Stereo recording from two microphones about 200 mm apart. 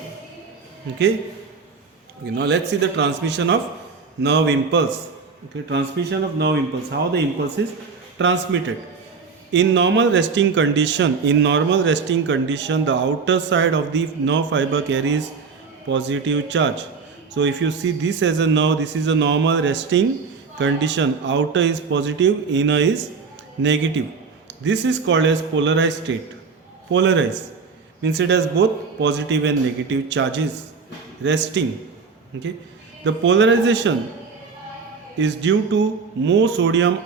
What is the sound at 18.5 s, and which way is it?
A man's voice, 65° right (ahead or behind).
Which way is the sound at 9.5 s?
65° right (ahead or behind).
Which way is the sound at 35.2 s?
65° right (ahead or behind).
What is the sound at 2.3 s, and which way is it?
Speech, 55° right (ahead or behind).